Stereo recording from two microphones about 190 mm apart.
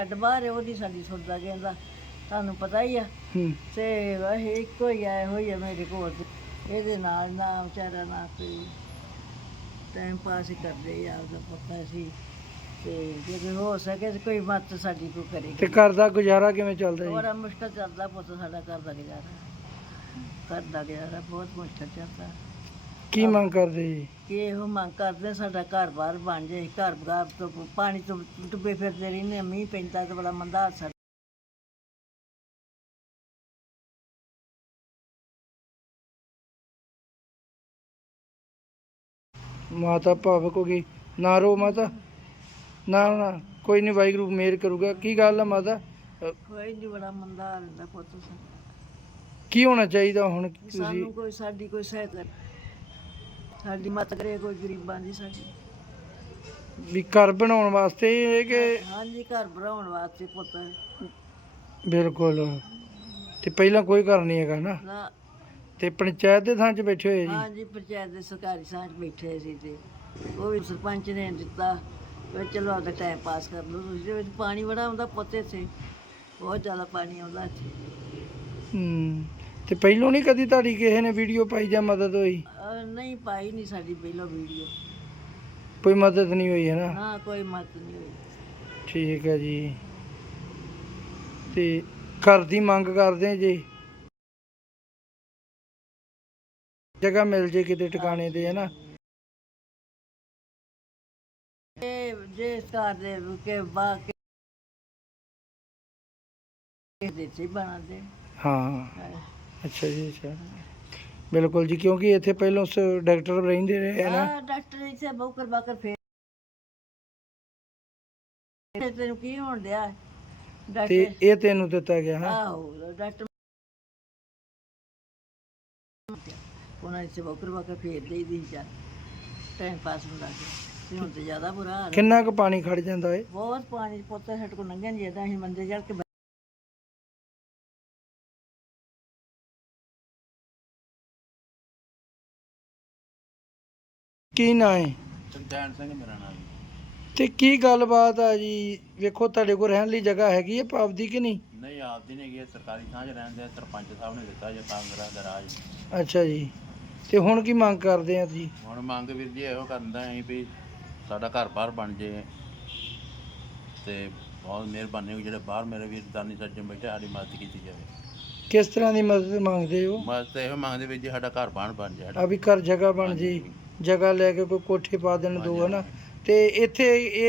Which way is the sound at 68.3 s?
30° right (ahead or behind).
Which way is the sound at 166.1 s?
10° right (ahead or behind).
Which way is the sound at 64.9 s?
30° right (ahead or behind).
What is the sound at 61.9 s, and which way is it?
Speech, 10° right (ahead or behind).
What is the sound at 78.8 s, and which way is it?
Speech, 5° right (ahead or behind).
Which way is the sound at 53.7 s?
15° right (ahead or behind).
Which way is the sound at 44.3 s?
10° right (ahead or behind).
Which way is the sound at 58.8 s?
25° right (ahead or behind).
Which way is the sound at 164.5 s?
10° right (ahead or behind).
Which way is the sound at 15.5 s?
5° right (ahead or behind).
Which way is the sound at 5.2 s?
25° right (ahead or behind).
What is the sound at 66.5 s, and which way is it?
Speech, 10° right (ahead or behind).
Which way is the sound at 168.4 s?
5° right (ahead or behind).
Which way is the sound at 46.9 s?
25° right (ahead or behind).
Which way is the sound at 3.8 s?
10° right (ahead or behind).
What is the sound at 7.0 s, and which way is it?
Speech, 30° right (ahead or behind).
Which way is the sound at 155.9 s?
5° right (ahead or behind).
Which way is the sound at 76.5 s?
30° right (ahead or behind).